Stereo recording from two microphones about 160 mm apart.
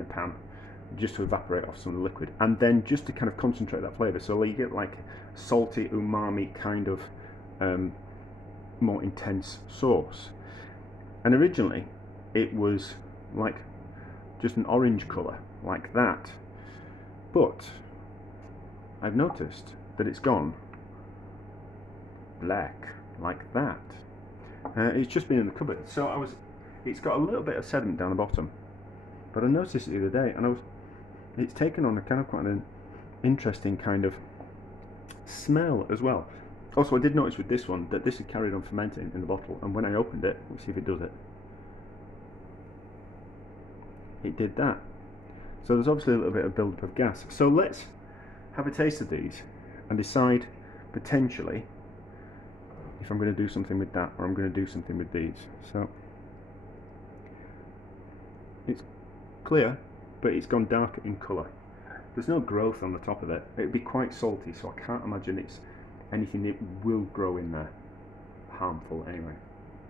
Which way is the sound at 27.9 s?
20° left (ahead or behind).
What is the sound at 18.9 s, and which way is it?
Speech, 35° left (ahead or behind).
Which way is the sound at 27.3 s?
5° left (ahead or behind).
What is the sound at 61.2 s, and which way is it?
A man's voice, 25° left (ahead or behind).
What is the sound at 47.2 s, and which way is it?
Speech, 65° left (ahead or behind).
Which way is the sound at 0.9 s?
35° left (ahead or behind).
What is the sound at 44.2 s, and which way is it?
Speech, 40° left (ahead or behind).